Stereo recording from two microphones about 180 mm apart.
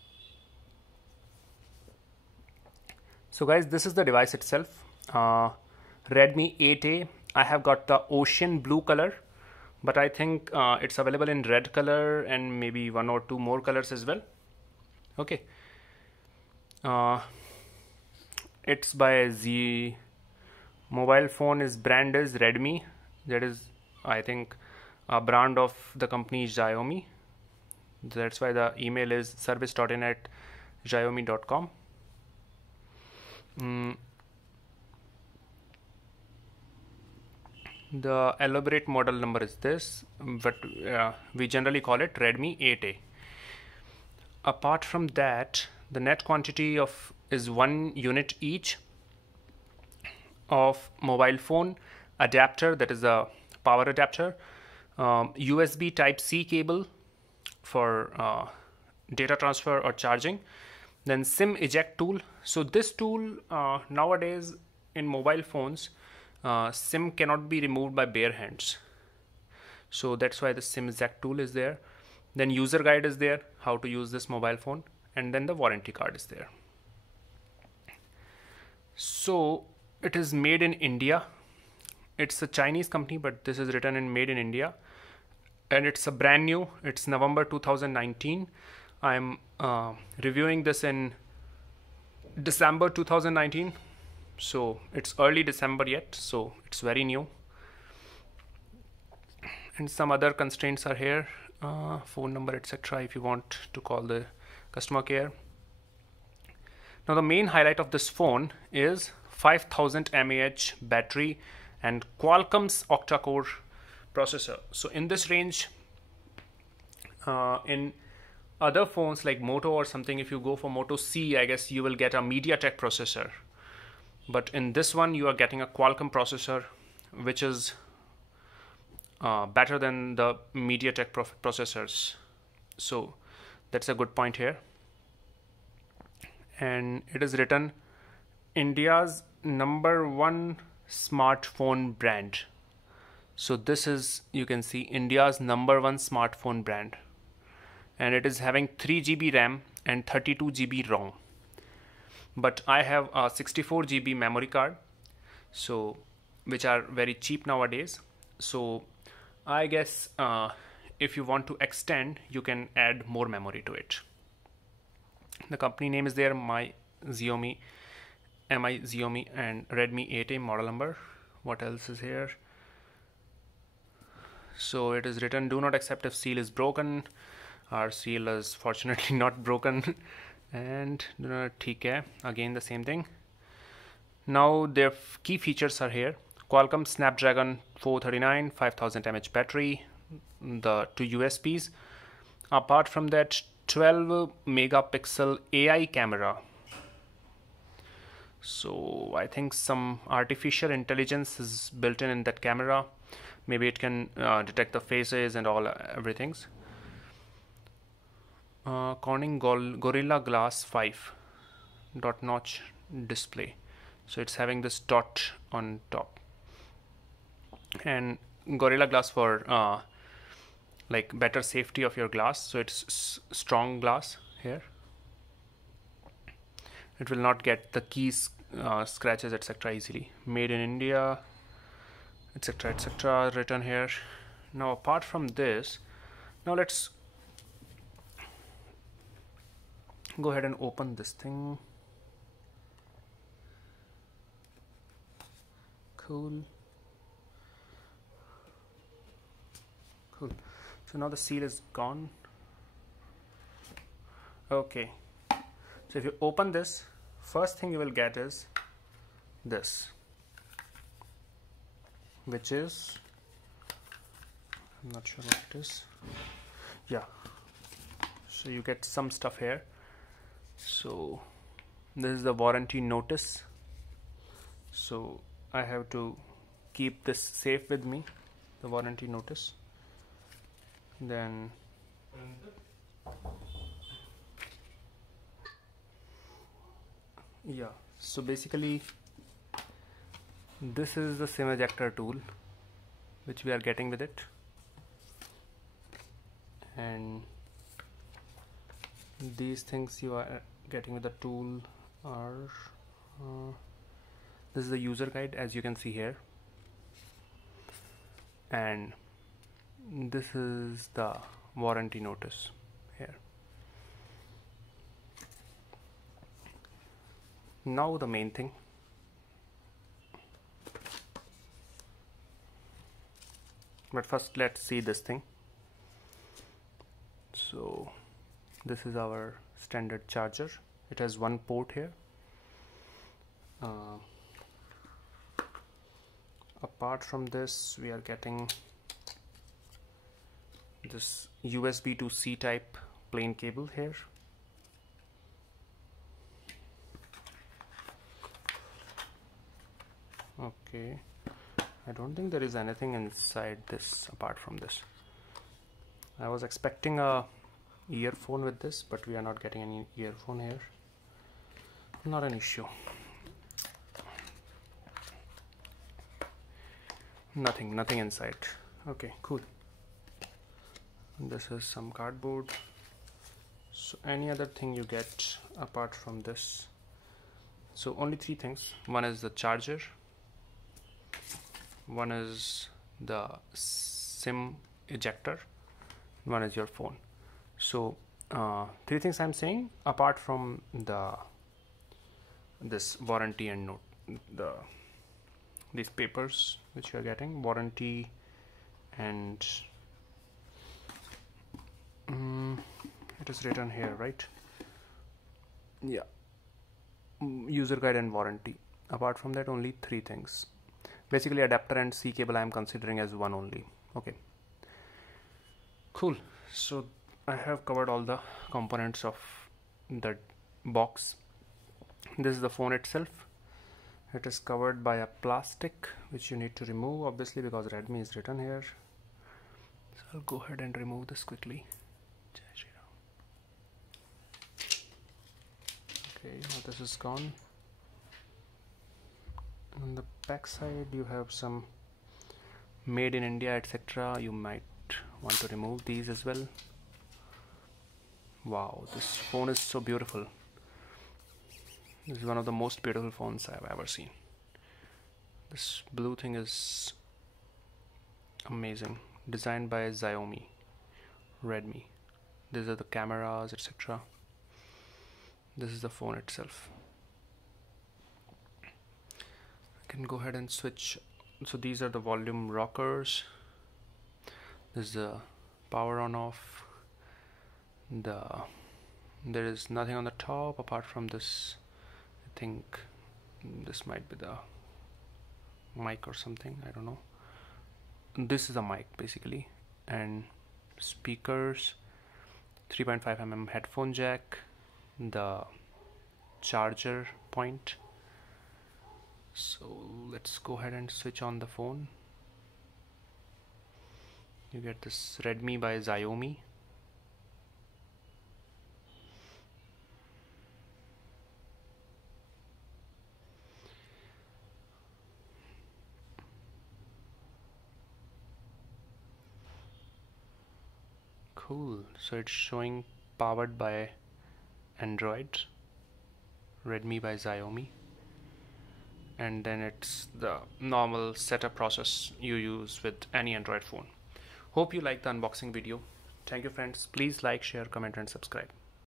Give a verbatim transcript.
So guys, this is the device itself, uh, Redmi eight A. I have got the ocean blue color, but I think uh, it's available in red color and maybe one or two more colors as well. Okay, uh, it's by Z. Mobile phone is brand is Redmi. That is, I think, a brand of the company Xiaomi. That's why the email is service dot in at xiaomi dot com. Mm. The elaborate model number is this, but uh, we generally call it Redmi eight A. Apart from that, the net quantity of is one unit each of mobile phone adapter, that is a power adapter, um, U S B type C cable for uh, data transfer or charging, then SIM eject tool. So this tool uh, nowadays in mobile phones, uh, SIM cannot be removed by bare hands. So that's why the SIM eject tool is there. Then user guide is there, how to use this mobile phone, and then the warranty card is there. So it is made in India. It's a Chinese company, but this is written in made in India, and it's a brand new. It's November two thousand nineteen. I'm uh, reviewing this in December two thousand nineteen, so it's early December yet, so it's very new. And some other constraints are here, uh, phone number, et cetera, if you want to call the customer care. Now the main highlight of this phone is five thousand milliamp hour battery and Qualcomm's octa-core processor. So in this range, uh, in other phones like Moto or something, if you go for Moto C, I guess you will get a MediaTek processor. But in this one, you are getting a Qualcomm processor, which is uh, better than the MediaTek processors. So that's a good point here. And it is written India's number one smartphone brand. So this is, you can see, India's number one smartphone brand. And it is having three G B RAM and thirty-two G B ROM. But I have a sixty-four G B memory card, so which are very cheap nowadays. So I guess uh, if you want to extend, you can add more memory to it. The company name is there, my Xiaomi, M I Xiaomi, and Redmi eight A model number. What else is here? So it is written, do not accept if seal is broken. Our seal is fortunately not broken. And uh, okay, again the same thing. Now their key features are here. Qualcomm Snapdragon four thirty-nine, five thousand milliamp hour battery, the two U S Bs. Apart from that, twelve megapixel A I camera. So I think some artificial intelligence is built in in that camera. Maybe it can uh, detect the faces and all uh, everything's. Uh, Corning Gorilla Glass five dot notch display. So it's having this dot on top. And Gorilla Glass for uh, like better safety of your glass. So it's s strong glass here. It will not get the keys, uh, scratches, et cetera easily. Made in India, et cetera, et cetera written here. Now apart from this, now let's go ahead and open this thing. Cool. Cool. So now the seal is gone. Okay. So if you open this, first thing you will get is this, which is, I'm not sure what it is. Yeah. So you get some stuff here. So this is the warranty notice. So I have to keep this safe with me, the warranty notice. Then Yeah, so basically this is the SIM ejector tool which we are getting with it, and these things you are getting with the tool are uh, this is the user guide, as you can see here, and this is the warranty notice here. Now the main thing, but first let's see this thing. So this is our standard charger. It has one port here. Uh, apart from this, we are getting this U S B to C type plain cable here. Okay, I don't think there is anything inside this apart from this. I was expecting a earphone with this, but we are not getting any earphone here. Not an issue. Nothing, nothing inside. Okay, cool. This is some cardboard. So any other thing you get apart from this? So only three things. One is the charger. One is the SIM ejector. One is your phone. So uh, three things I'm saying apart from the this warranty and note, the these papers which you are getting, warranty and um, it is written here, right? Yeah, user guide and warranty. Apart from that, only three things. Basically adapter and C cable I am considering as one only. Okay, cool. So I have covered all the components of the box. This is the phone itself. It is covered by a plastic which you need to remove, obviously, because Redmi is written here. So I'll go ahead and remove this quickly. Okay, now this is gone. On the back side you have some made in India, et cetera. You might want to remove these as well. Wow, this phone is so beautiful. This is one of the most beautiful phones I've ever seen. This blue thing is amazing. Designed by Xiaomi, Redmi. These are the cameras, et cetera. This is the phone itself. I can go ahead and switch. So these are the volume rockers. This is the power on off. The there is nothing on the top apart from this. I think this might be the mic or something, I don't know. This is a mic basically, and speakers, three point five millimeter headphone jack, the charger point. So let's go ahead and switch on the phone. You get this Redmi by Xiaomi. Cool. So it's showing powered by Android, Redmi by Xiaomi, and then it's the normal setup process you use with any Android phone. Hope you liked the unboxing video. Thank you friends. Please like, share, comment and subscribe.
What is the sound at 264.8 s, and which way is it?
Speech, 20° left (ahead or behind).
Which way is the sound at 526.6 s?
Centre (ahead or behind).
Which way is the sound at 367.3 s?
10° left (ahead or behind).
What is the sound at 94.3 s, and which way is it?
Speech, centre (ahead or behind).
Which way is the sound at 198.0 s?
Centre (ahead or behind).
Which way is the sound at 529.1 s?
Centre (ahead or behind).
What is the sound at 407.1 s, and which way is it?
Speech, 15° left (ahead or behind).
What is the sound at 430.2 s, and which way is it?
Speech, 5° left (ahead or behind).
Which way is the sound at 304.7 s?
10° left (ahead or behind).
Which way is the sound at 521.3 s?
5° right (ahead or behind).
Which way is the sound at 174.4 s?
Centre (ahead or behind).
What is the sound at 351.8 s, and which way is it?
Speech, 15° left (ahead or behind).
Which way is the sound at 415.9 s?
Centre (ahead or behind).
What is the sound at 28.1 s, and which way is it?
Speech, centre (ahead or behind).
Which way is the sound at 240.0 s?
5° left (ahead or behind).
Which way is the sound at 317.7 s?
15° left (ahead or behind).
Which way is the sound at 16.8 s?
Centre (ahead or behind).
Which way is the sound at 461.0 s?
5° right (ahead or behind).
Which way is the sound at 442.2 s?
20° left (ahead or behind).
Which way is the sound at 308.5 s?
10° left (ahead or behind).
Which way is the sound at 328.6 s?
15° left (ahead or behind).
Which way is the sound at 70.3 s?
Centre (ahead or behind).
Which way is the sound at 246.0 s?
25° left (ahead or behind).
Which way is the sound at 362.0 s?
25° left (ahead or behind).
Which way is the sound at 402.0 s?
20° left (ahead or behind).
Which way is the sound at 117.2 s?
15° left (ahead or behind).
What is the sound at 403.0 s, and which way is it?
Speech, 15° left (ahead or behind).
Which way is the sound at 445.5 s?
10° left (ahead or behind).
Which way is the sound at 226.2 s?
Centre (ahead or behind).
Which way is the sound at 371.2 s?
15° left (ahead or behind).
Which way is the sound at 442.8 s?
10° left (ahead or behind).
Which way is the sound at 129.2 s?
5° right (ahead or behind).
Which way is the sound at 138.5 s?
10° left (ahead or behind).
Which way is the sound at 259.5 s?
15° left (ahead or behind).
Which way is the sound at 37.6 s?
5° left (ahead or behind).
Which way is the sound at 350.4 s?
15° left (ahead or behind).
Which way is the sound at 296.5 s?
20° left (ahead or behind).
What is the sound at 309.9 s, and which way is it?
Speech, 10° left (ahead or behind).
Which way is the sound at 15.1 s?
5° left (ahead or behind).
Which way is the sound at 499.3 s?
5° right (ahead or behind).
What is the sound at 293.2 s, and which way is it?
Speech, 10° left (ahead or behind).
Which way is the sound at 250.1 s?
20° left (ahead or behind).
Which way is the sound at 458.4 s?
Centre (ahead or behind).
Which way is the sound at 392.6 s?
20° left (ahead or behind).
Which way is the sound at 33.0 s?
10° left (ahead or behind).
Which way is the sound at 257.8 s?
15° left (ahead or behind).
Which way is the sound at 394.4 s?
15° left (ahead or behind).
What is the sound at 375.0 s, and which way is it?
Speech, 25° left (ahead or behind).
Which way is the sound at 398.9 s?
15° left (ahead or behind).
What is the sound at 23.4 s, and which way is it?
Speech, 5° left (ahead or behind).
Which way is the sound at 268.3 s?
15° left (ahead or behind).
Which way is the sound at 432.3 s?
10° left (ahead or behind).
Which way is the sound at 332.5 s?
10° left (ahead or behind).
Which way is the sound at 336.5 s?
20° left (ahead or behind).